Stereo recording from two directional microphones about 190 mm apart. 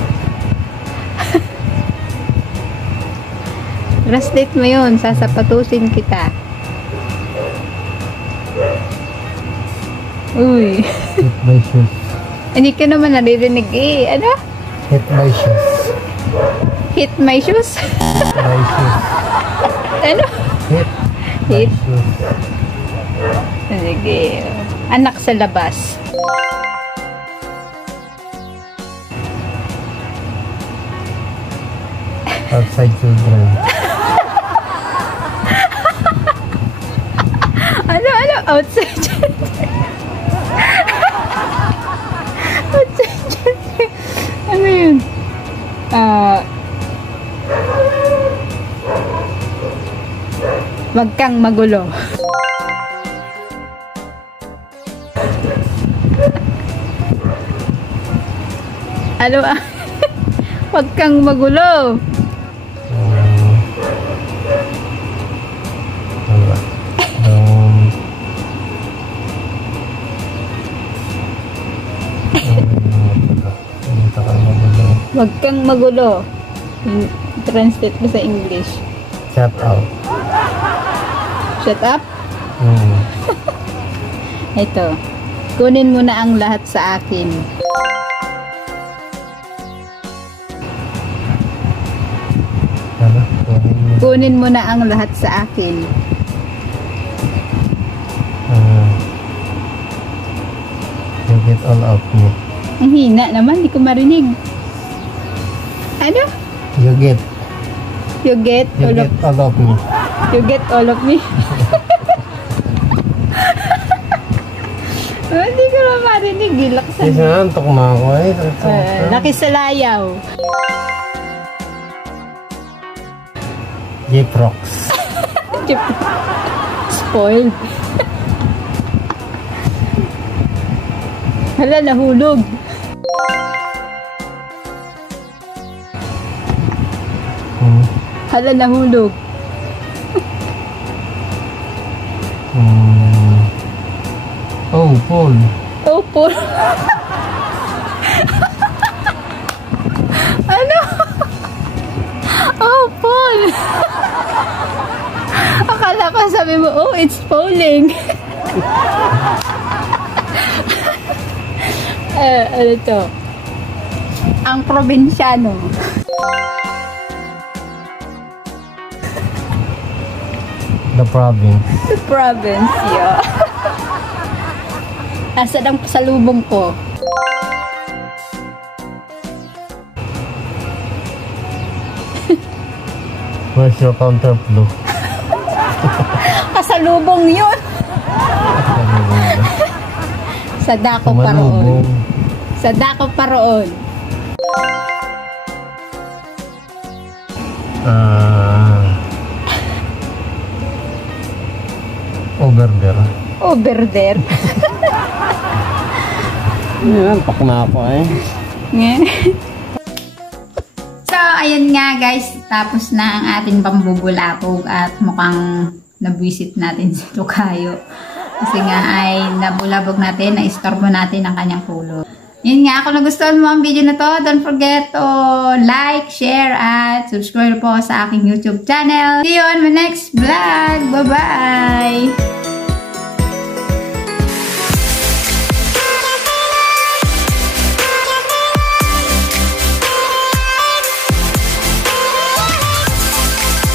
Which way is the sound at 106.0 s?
35° right (ahead or behind).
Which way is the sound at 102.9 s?
30° right (ahead or behind).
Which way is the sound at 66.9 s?
25° right (ahead or behind).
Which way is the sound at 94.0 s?
25° right (ahead or behind).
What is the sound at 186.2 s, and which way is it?
Speech, 10° right (ahead or behind).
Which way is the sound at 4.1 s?
Centre (ahead or behind).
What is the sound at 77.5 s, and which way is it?
A woman's voice, 30° right (ahead or behind).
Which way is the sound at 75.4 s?
30° right (ahead or behind).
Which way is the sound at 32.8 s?
10° right (ahead or behind).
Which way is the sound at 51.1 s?
5° right (ahead or behind).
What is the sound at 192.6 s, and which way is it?
A woman's voice, 30° right (ahead or behind).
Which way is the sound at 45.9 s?
20° right (ahead or behind).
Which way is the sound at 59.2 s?
5° right (ahead or behind).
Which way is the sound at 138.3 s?
20° right (ahead or behind).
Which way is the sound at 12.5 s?
Centre (ahead or behind).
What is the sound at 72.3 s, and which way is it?
Vehicle, 25° right (ahead or behind).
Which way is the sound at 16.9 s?
Centre (ahead or behind).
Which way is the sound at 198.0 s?
Centre (ahead or behind).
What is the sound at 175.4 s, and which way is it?
A woman's voice, 25° right (ahead or behind).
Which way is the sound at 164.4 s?
15° right (ahead or behind).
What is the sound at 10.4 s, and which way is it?
Speech, 5° right (ahead or behind).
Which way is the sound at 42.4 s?
15° right (ahead or behind).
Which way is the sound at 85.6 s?
30° right (ahead or behind).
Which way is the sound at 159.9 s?
20° right (ahead or behind).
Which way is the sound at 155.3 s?
15° right (ahead or behind).